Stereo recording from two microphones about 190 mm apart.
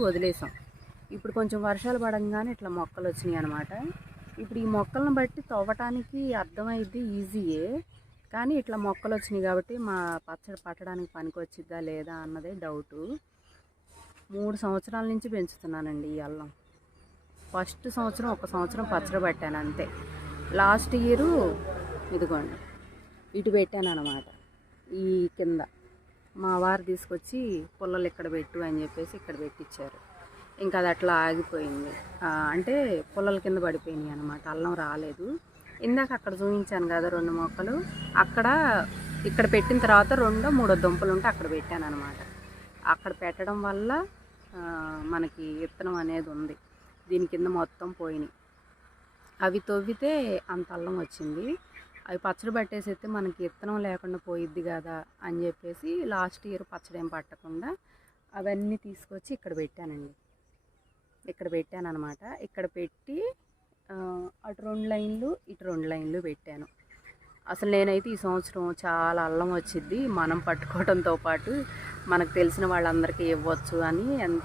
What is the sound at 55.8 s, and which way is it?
Speech, centre (ahead or behind).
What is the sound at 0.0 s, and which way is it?
Speech, 10° right (ahead or behind).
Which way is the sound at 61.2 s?
10° right (ahead or behind).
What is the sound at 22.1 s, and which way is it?
Speech, 25° left (ahead or behind).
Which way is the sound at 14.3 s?
Centre (ahead or behind).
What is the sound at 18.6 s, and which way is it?
Speech, 10° right (ahead or behind).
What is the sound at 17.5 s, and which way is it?
Speech, 10° right (ahead or behind).